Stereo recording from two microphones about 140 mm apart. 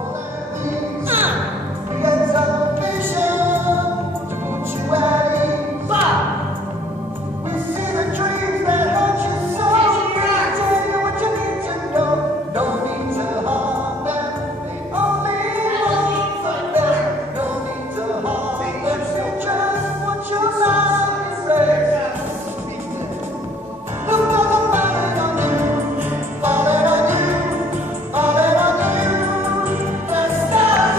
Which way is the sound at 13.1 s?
10° right (ahead or behind).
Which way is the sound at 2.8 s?
15° right (ahead or behind).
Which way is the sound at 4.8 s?
15° right (ahead or behind).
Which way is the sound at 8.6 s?
15° right (ahead or behind).